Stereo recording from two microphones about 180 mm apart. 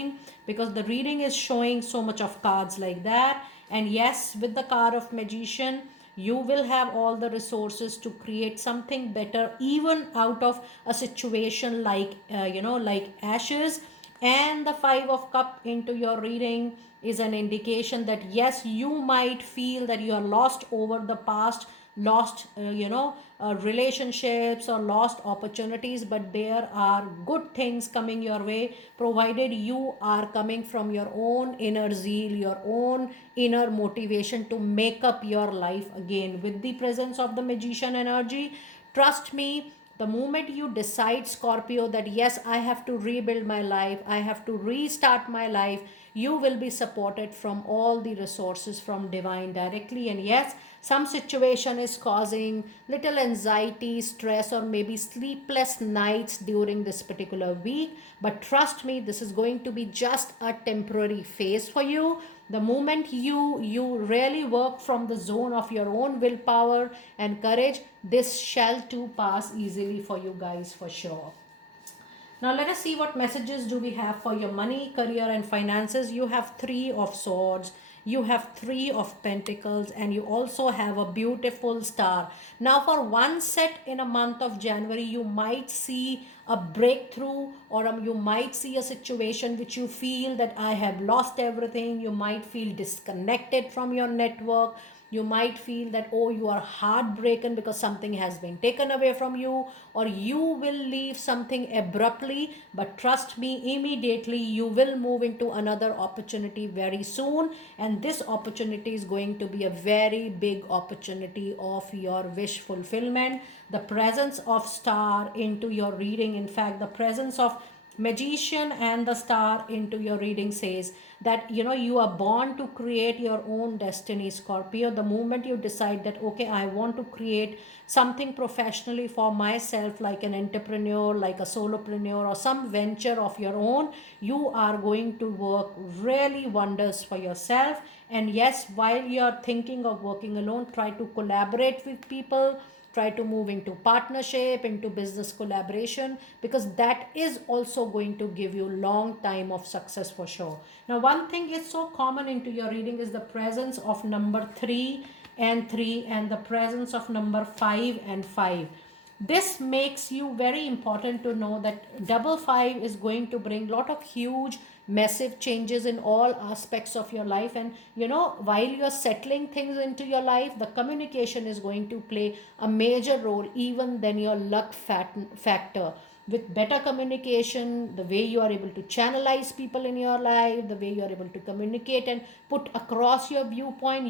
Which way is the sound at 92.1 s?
40° left (ahead or behind).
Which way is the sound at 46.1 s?
45° left (ahead or behind).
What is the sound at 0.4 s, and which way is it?
Speech, 40° left (ahead or behind).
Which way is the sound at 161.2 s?
35° left (ahead or behind).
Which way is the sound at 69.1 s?
35° left (ahead or behind).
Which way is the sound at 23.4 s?
35° left (ahead or behind).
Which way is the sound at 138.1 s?
40° left (ahead or behind).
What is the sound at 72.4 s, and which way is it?
A woman's voice, 35° left (ahead or behind).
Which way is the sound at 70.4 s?
35° left (ahead or behind).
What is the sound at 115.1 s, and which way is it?
A woman's voice, 35° left (ahead or behind).